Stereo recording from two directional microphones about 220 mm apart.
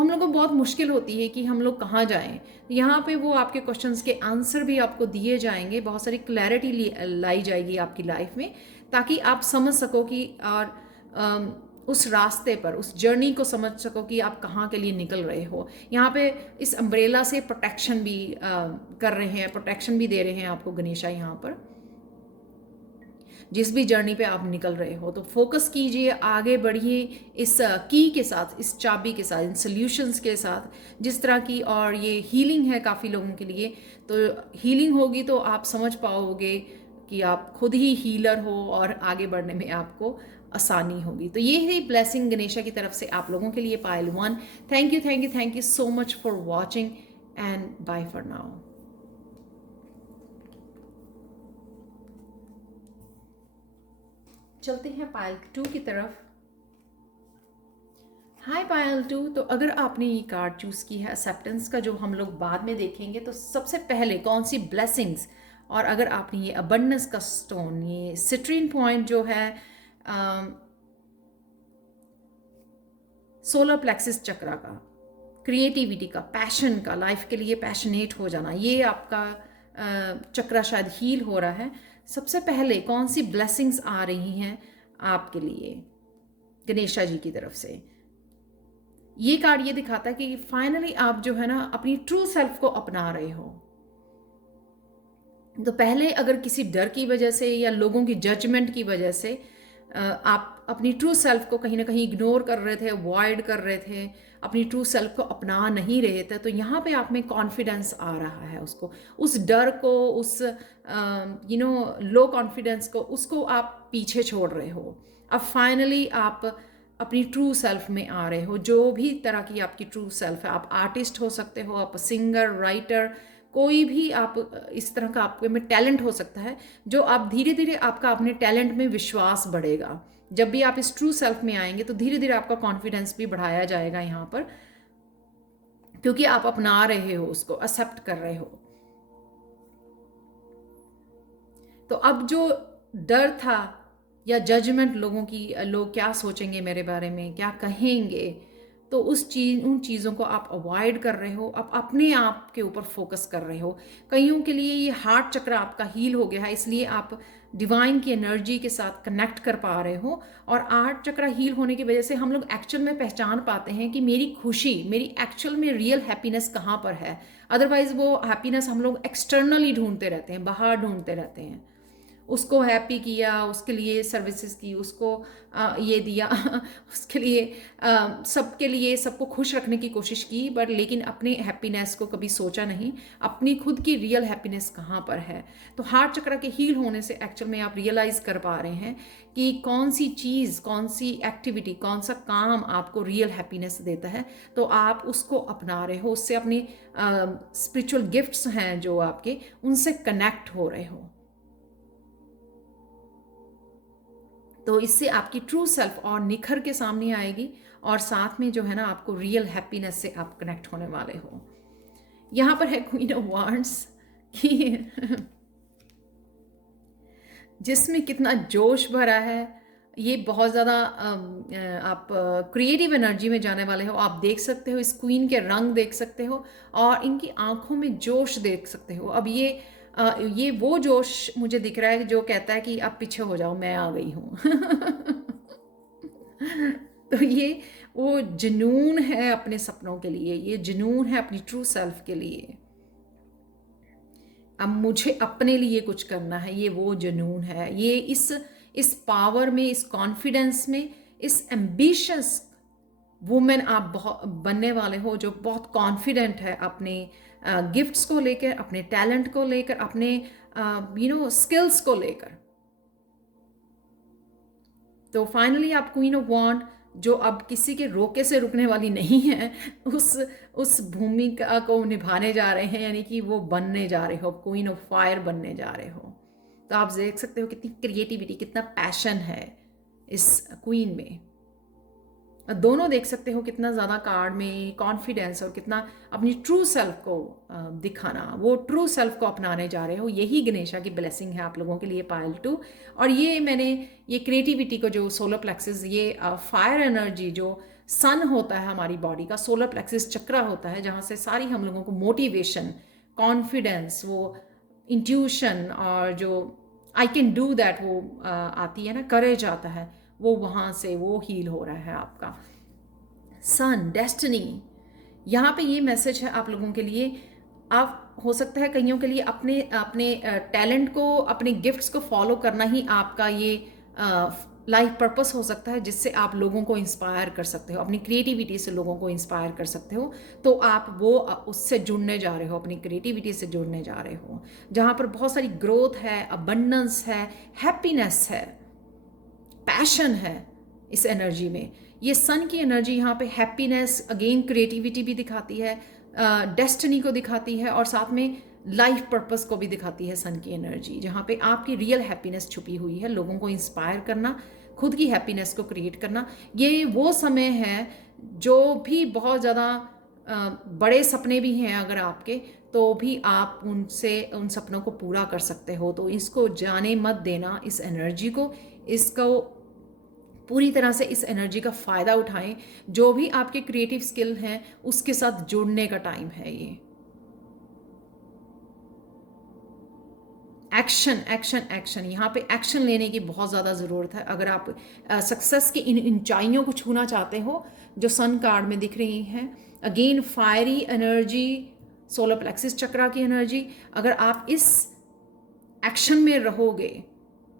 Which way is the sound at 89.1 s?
50° right (ahead or behind).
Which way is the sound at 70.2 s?
55° right (ahead or behind).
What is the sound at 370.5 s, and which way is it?
A woman's voice, 45° right (ahead or behind).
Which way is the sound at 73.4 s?
50° right (ahead or behind).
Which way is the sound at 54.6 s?
55° right (ahead or behind).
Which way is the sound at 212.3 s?
50° right (ahead or behind).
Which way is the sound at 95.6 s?
45° right (ahead or behind).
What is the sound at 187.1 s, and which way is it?
A woman's voice, 50° right (ahead or behind).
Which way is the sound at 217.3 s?
45° right (ahead or behind).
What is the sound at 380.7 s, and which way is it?
A woman's voice, 45° right (ahead or behind).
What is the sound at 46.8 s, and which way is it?
A woman's voice, 45° right (ahead or behind).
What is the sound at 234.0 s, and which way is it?
Speech, 50° right (ahead or behind).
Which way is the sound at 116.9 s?
50° right (ahead or behind).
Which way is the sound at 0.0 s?
50° right (ahead or behind).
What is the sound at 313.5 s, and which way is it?
A woman's voice, 50° right (ahead or behind).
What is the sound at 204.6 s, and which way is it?
A woman's voice, 50° right (ahead or behind).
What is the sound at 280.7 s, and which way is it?
A woman's voice, 45° right (ahead or behind).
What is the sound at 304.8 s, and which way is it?
A woman's voice, 50° right (ahead or behind).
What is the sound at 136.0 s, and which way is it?
Speech, 50° right (ahead or behind).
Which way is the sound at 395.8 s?
45° right (ahead or behind).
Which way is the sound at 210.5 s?
50° right (ahead or behind).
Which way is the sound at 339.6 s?
45° right (ahead or behind).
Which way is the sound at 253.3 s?
50° right (ahead or behind).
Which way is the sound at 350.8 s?
45° right (ahead or behind).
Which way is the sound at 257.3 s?
45° right (ahead or behind).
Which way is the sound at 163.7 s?
50° right (ahead or behind).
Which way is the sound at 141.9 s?
50° right (ahead or behind).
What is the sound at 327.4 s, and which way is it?
A woman's voice, 45° right (ahead or behind).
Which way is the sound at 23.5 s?
45° right (ahead or behind).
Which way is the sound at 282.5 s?
50° right (ahead or behind).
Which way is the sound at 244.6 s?
50° right (ahead or behind).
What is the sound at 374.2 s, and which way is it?
A woman's voice, 45° right (ahead or behind).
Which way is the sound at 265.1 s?
50° right (ahead or behind).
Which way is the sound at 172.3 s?
50° right (ahead or behind).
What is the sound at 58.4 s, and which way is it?
A woman's voice, 50° right (ahead or behind).